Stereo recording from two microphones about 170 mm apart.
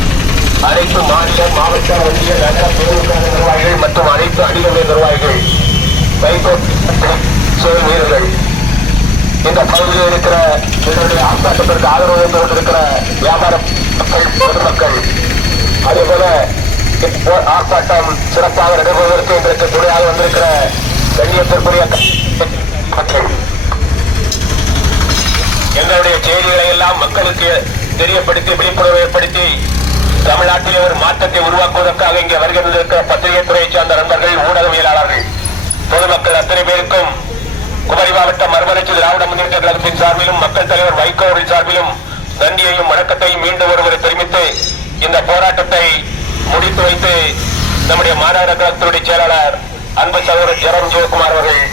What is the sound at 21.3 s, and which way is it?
Speech, 20° right (ahead or behind).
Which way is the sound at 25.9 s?
25° right (ahead or behind).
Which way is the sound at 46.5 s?
25° right (ahead or behind).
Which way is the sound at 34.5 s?
25° right (ahead or behind).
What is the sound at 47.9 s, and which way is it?
A man's voice, 25° right (ahead or behind).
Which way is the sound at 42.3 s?
25° right (ahead or behind).